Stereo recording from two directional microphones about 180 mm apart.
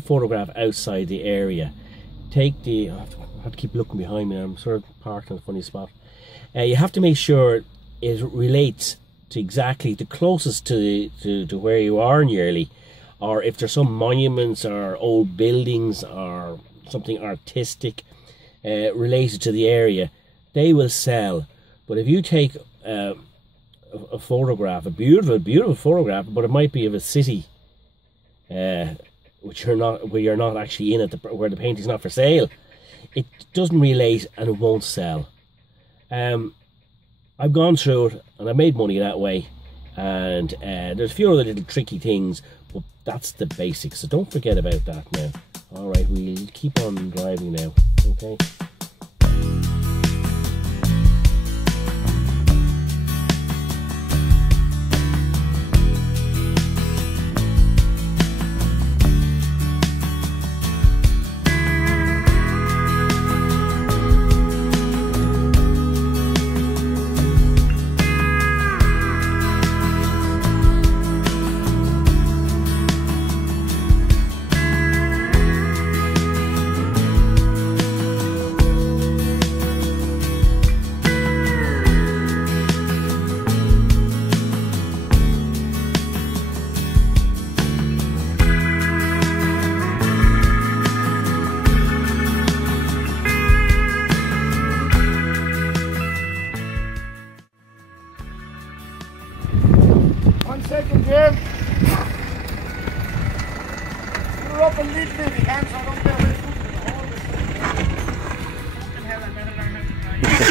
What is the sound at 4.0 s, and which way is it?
Speech, centre (ahead or behind).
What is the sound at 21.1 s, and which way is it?
Speech, 10° right (ahead or behind).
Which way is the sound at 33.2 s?
5° right (ahead or behind).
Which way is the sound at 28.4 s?
5° right (ahead or behind).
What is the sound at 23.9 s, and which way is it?
Speech, 5° right (ahead or behind).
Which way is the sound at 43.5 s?
Centre (ahead or behind).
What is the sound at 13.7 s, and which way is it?
Speech, 5° right (ahead or behind).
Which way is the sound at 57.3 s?
Centre (ahead or behind).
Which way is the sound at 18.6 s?
15° right (ahead or behind).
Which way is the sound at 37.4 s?
10° right (ahead or behind).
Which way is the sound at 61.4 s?
Centre (ahead or behind).